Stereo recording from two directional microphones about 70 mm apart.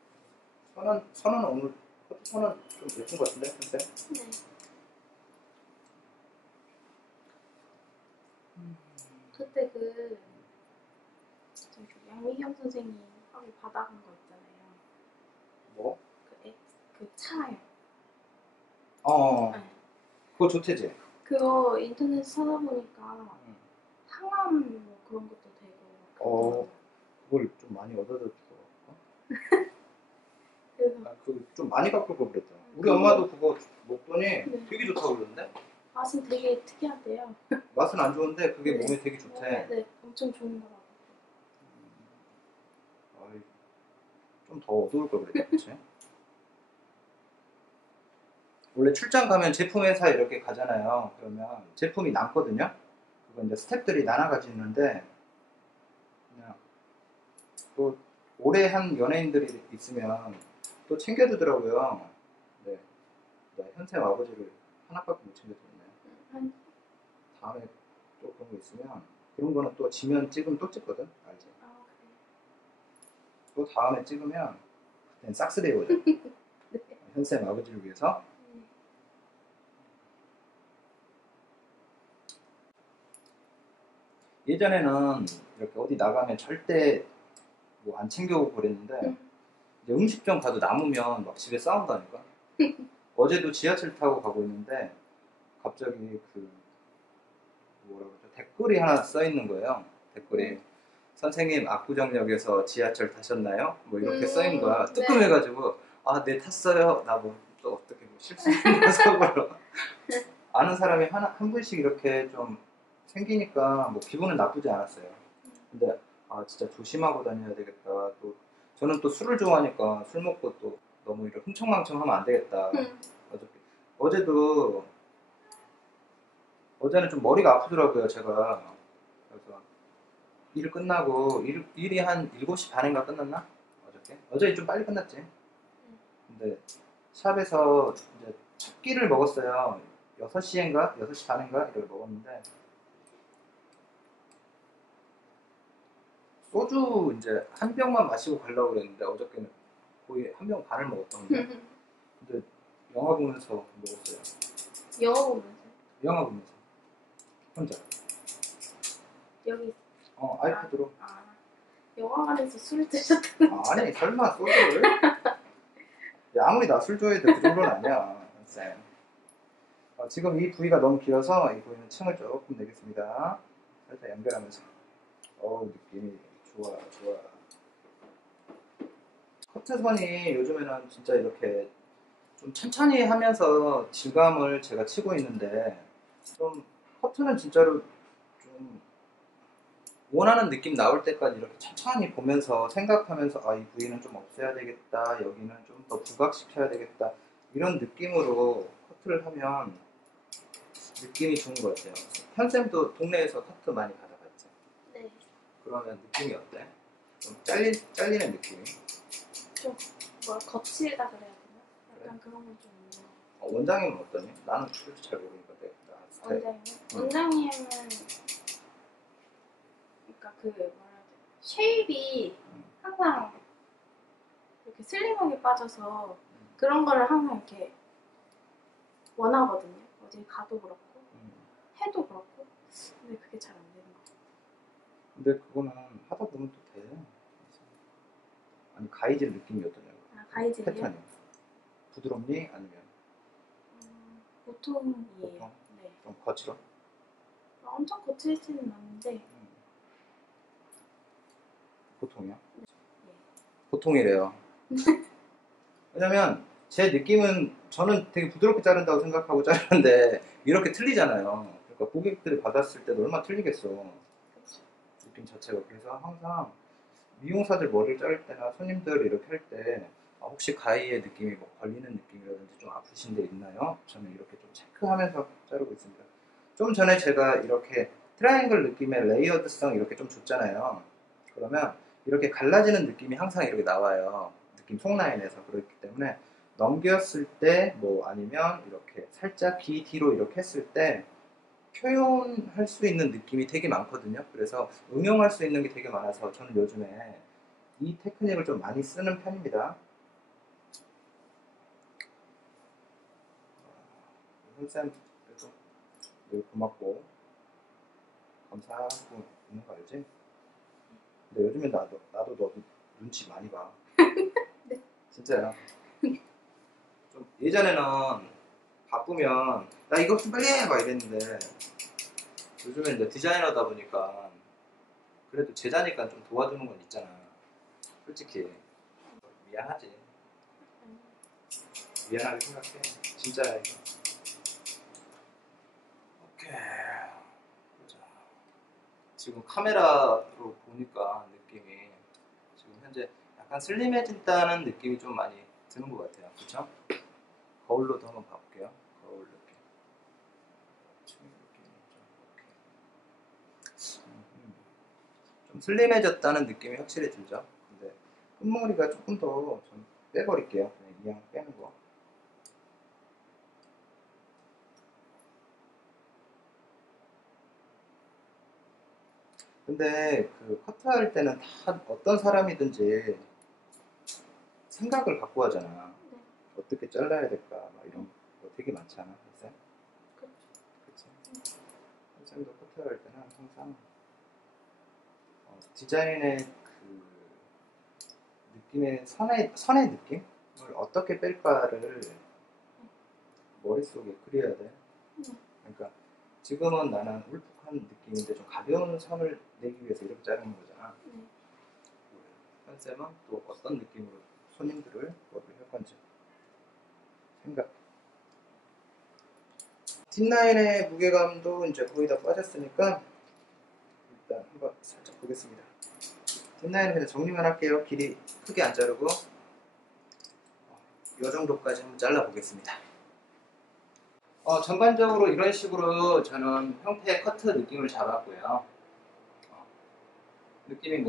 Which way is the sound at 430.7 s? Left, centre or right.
Centre.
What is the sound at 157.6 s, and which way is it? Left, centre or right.
Cutlery, centre.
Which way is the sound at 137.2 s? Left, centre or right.
Centre.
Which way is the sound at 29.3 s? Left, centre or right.
Centre.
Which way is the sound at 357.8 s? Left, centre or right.
Centre.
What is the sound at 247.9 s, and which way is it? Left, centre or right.
Speech, centre.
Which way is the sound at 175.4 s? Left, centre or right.
Centre.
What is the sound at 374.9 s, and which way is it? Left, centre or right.
Speech, centre.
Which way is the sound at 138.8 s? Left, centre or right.
Centre.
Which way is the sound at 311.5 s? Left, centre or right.
Centre.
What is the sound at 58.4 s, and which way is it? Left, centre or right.
A man's voice, centre.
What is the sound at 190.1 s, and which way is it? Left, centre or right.
Speech, centre.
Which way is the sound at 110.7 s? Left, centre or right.
Centre.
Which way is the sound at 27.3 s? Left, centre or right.
Centre.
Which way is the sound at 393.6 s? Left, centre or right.
Centre.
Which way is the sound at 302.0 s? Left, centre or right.
Centre.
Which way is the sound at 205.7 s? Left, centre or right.
Centre.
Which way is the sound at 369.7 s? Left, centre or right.
Centre.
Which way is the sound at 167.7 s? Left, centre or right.
Centre.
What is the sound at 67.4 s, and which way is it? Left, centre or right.
Speech, centre.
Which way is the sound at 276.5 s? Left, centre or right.
Centre.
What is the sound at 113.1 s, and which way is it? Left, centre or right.
Speech, centre.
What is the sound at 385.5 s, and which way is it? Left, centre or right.
Speech, centre.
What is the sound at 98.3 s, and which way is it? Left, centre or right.
Speech, centre.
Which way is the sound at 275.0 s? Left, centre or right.
Centre.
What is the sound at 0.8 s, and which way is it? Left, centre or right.
Speech, centre.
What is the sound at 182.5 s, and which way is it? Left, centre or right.
Speech, centre.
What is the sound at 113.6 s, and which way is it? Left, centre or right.
Speech, centre.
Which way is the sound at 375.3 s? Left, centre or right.
Centre.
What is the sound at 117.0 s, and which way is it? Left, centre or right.
Speech, centre.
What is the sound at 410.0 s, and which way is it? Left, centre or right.
Speech, centre.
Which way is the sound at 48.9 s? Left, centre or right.
Centre.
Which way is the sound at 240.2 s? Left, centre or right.
Centre.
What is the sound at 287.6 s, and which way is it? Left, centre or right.
Speech, centre.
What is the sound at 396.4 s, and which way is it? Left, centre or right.
A man's voice, centre.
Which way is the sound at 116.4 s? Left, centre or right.
Centre.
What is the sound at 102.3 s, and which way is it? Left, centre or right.
Speech, centre.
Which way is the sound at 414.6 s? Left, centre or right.
Centre.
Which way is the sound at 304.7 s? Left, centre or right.
Centre.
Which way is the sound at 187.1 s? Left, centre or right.
Centre.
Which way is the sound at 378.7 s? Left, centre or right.
Centre.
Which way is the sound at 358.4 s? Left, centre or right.
Centre.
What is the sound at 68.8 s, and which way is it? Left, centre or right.
Speech, centre.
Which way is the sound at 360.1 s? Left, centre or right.
Centre.